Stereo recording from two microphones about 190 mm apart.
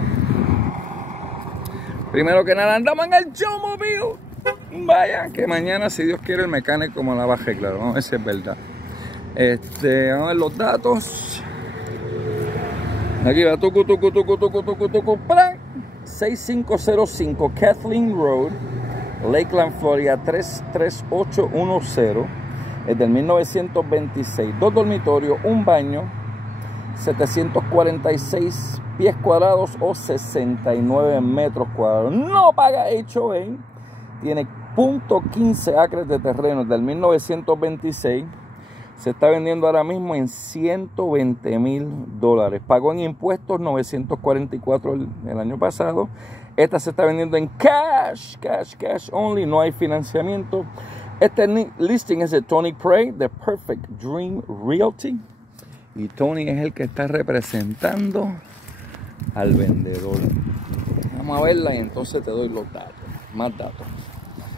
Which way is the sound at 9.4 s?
20° right (ahead or behind).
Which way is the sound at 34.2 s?
10° right (ahead or behind).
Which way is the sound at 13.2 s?
10° left (ahead or behind).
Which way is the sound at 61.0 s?
20° left (ahead or behind).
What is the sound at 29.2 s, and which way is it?
Speech, 10° right (ahead or behind).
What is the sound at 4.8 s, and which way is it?
Speech, centre (ahead or behind).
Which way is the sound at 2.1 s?
10° right (ahead or behind).